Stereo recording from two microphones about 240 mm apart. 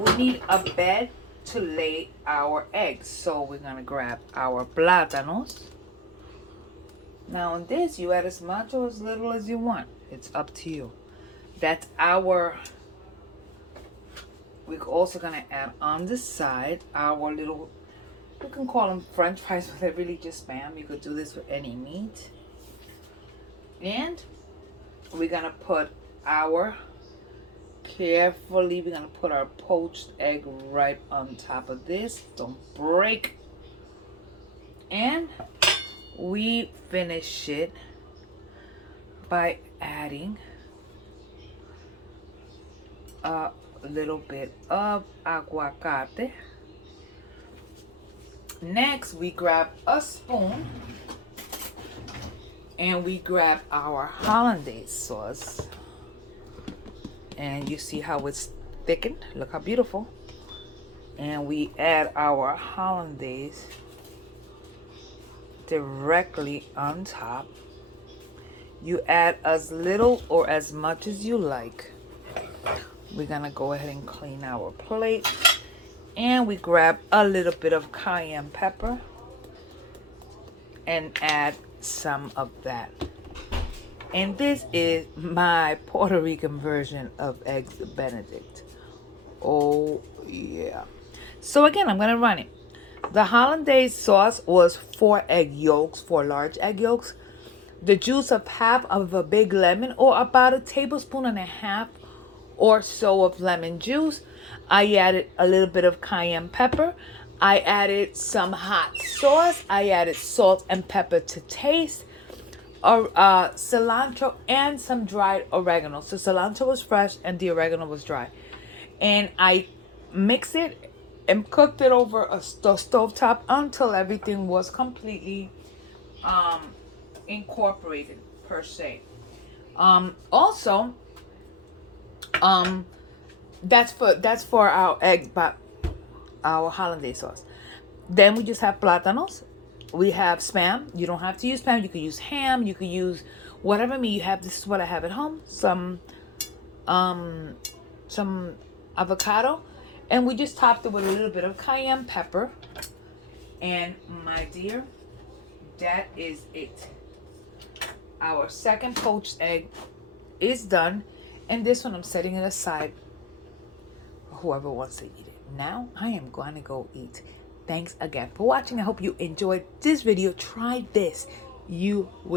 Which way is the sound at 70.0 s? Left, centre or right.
Right.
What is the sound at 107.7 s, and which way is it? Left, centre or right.
A woman's voice, centre.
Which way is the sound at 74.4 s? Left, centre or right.
Centre.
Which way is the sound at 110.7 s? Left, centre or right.
Centre.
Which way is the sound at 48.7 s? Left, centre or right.
Centre.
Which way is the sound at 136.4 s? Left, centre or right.
Centre.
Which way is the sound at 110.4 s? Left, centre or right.
Right.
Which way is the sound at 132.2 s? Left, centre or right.
Centre.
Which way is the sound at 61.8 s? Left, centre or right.
Centre.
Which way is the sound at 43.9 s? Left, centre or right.
Centre.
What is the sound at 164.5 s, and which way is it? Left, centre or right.
A woman's voice, centre.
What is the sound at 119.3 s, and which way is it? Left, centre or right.
A woman's voice, centre.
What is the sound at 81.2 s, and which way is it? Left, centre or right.
Speech, centre.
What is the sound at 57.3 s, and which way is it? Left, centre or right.
Speech, centre.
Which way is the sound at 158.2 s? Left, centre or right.
Left.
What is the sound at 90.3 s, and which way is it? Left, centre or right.
Speech, centre.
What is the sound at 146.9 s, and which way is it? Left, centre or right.
Speech, centre.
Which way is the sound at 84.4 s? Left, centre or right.
Centre.